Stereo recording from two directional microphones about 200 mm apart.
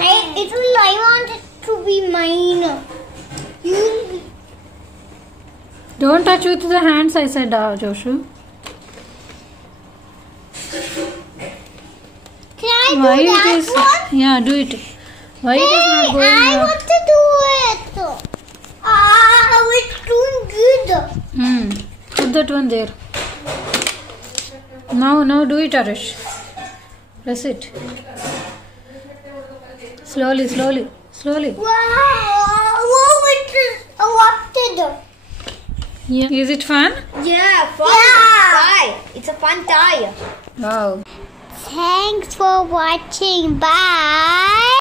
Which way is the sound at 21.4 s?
10° right (ahead or behind).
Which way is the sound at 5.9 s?
10° right (ahead or behind).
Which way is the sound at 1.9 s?
25° right (ahead or behind).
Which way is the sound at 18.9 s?
20° left (ahead or behind).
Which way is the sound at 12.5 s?
Centre (ahead or behind).